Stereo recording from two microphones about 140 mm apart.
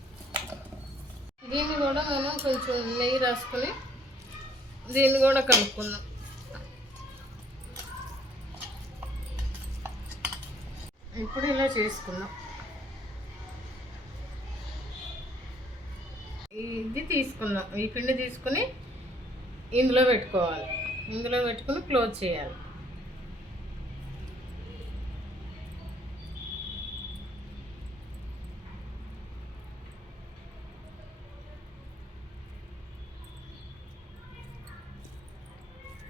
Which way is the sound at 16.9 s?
15° right (ahead or behind).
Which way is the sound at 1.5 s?
35° right (ahead or behind).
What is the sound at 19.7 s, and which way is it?
Speech, 45° right (ahead or behind).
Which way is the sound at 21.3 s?
45° right (ahead or behind).